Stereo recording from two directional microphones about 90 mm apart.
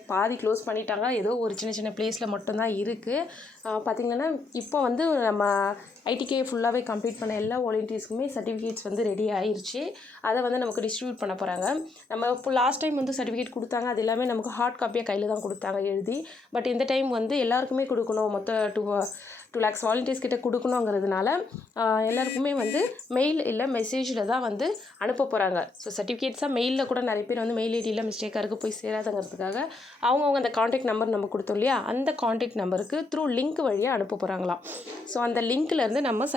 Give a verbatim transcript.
பாதி க்ளோஸ் பண்ணிட்டாங்க. ஏதோ ஒரு சின்ன சின்ன பிளேஸில் மட்டும்தான் இருக்குது. பார்த்திங்கன்னா இப்போ வந்து நம்ம ஐடிகே ஃபுல்லாகவே கம்ப்ளீட் பண்ண எல்லா வாலண்டியர்ஸ்க்குமே சர்டிஃபிகேட்ஸ் வந்து ரெடி ஆயிடுச்சு. அதை வந்து நமக்கு டிஸ்ட்ரிபியூட் பண்ண போகிறாங்க. நம்ம இப்போ லாஸ்ட் டைம் வந்து சர்டிஃபிகேட் கொடுத்தாங்க, அது எல்லாமே நமக்கு ஹார்ட் காப்பியாக கையில் தான் கொடுத்தாங்க எழுதி. பட் இந்த டைம் வந்து எல்லாருக்குமே கொடுக்கணும், மொத்த டூ டூ லேக்ஸ் வாலண்டியர்ஸ் கிட்ட கொடுக்கணுங்கிறதுனால எல்லாருக்குமே வந்து மெயில் இல்லை மெசேஜில் தான் வந்து அனுப்ப போகிறாங்க. ஸோ சர்டிஃபிகேட்ஸாக மெயிலில் கூட நிறைய பேர் வந்து மெயில் ஐடியில் மிஸ்டேக்காக இருக்குது போய் சேராதுங்கிறதுக்காக அவங்கவுங்க அந்த காண்டாக்ட் நம்பர் நம்ம கொடுத்தோம் இல்லையா, அந்த காண்டாக்ட் நம்பருக்கு த்ரூ லிங்க் வழியாக அனுப்ப போகிறாங்களாம். ஸோ அந்த லிங்க்லேருந்து நம்ம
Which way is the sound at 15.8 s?
25° left (ahead or behind).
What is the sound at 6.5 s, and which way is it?
Speech, 30° left (ahead or behind).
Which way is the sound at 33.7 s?
30° left (ahead or behind).